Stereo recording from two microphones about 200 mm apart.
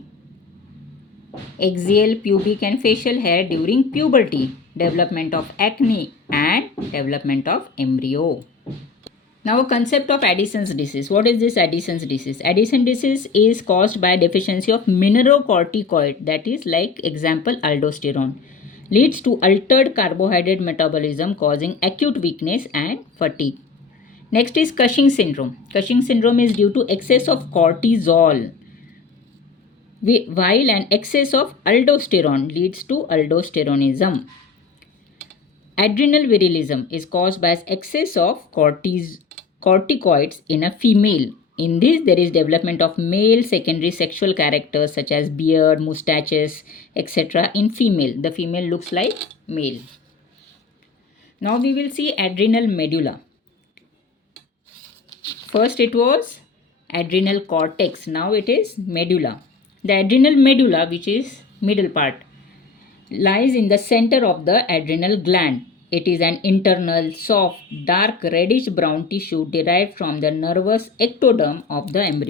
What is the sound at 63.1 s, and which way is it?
Speech, 50° left (ahead or behind).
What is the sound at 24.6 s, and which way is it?
Speech, 40° left (ahead or behind).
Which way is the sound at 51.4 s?
50° left (ahead or behind).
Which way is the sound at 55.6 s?
50° left (ahead or behind).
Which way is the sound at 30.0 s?
45° left (ahead or behind).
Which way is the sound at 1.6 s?
45° left (ahead or behind).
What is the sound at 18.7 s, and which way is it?
Speech, 40° left (ahead or behind).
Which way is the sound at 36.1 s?
45° left (ahead or behind).